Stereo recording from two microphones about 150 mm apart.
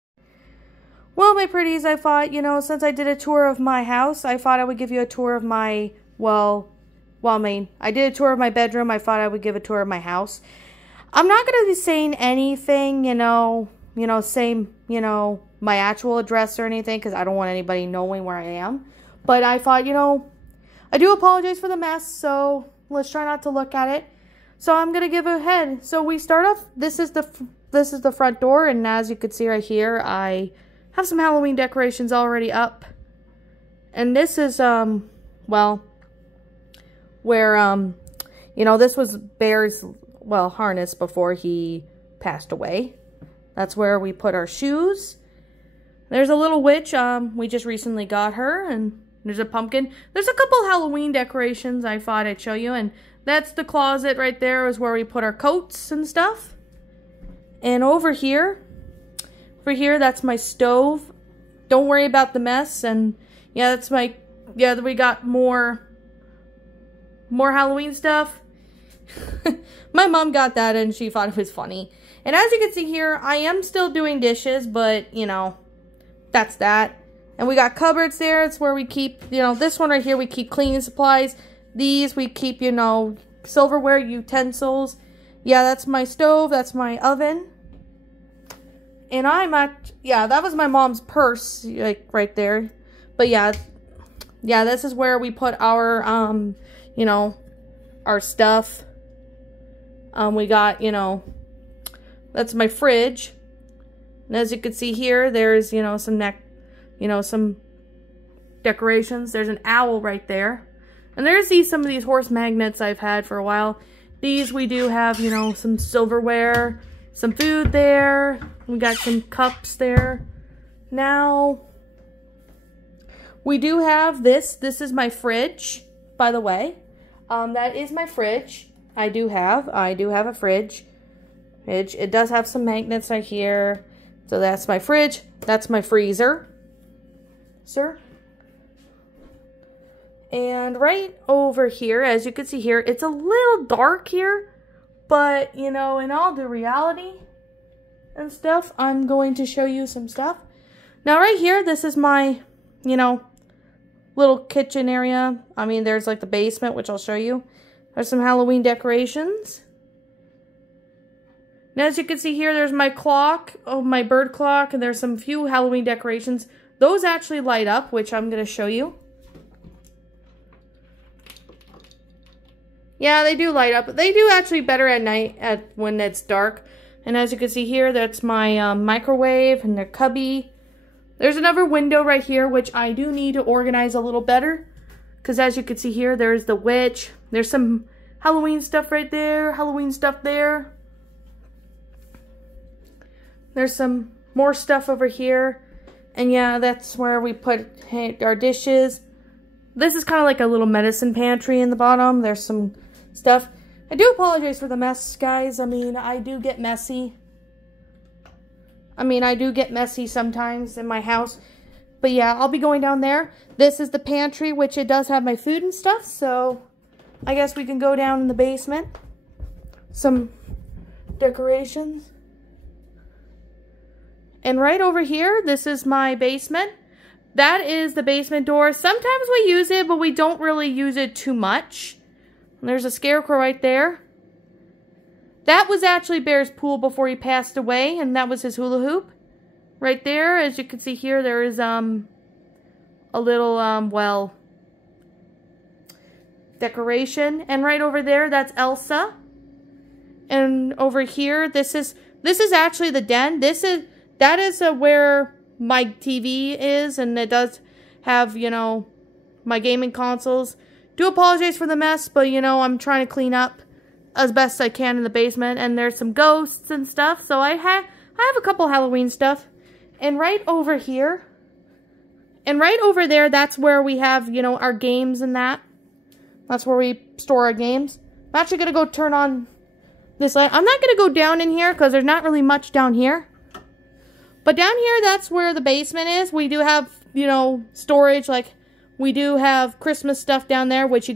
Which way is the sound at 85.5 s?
20° left (ahead or behind).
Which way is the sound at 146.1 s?
10° right (ahead or behind).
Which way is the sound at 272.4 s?
5° right (ahead or behind).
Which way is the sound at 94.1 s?
Centre (ahead or behind).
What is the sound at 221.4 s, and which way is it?
A woman's voice, 40° left (ahead or behind).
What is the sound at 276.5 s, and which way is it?
A woman's voice, 25° left (ahead or behind).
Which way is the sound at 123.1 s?
30° left (ahead or behind).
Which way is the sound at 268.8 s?
10° right (ahead or behind).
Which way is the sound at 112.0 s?
10° right (ahead or behind).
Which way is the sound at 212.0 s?
5° left (ahead or behind).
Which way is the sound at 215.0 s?
35° left (ahead or behind).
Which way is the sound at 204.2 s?
35° left (ahead or behind).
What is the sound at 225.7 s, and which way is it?
A woman's voice, centre (ahead or behind).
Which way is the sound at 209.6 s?
30° left (ahead or behind).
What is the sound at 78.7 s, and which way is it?
A woman's voice, centre (ahead or behind).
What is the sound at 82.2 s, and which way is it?
A woman's voice, 20° left (ahead or behind).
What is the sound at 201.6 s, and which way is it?
A woman's voice, centre (ahead or behind).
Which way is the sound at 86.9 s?
15° left (ahead or behind).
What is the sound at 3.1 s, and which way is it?
A woman's voice, 5° left (ahead or behind).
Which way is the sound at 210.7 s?
10° left (ahead or behind).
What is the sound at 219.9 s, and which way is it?
A woman's voice, 25° left (ahead or behind).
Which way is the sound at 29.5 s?
Centre (ahead or behind).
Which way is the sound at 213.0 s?
5° left (ahead or behind).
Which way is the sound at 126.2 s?
35° left (ahead or behind).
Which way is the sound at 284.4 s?
5° right (ahead or behind).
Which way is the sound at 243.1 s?
10° right (ahead or behind).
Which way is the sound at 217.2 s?
Centre (ahead or behind).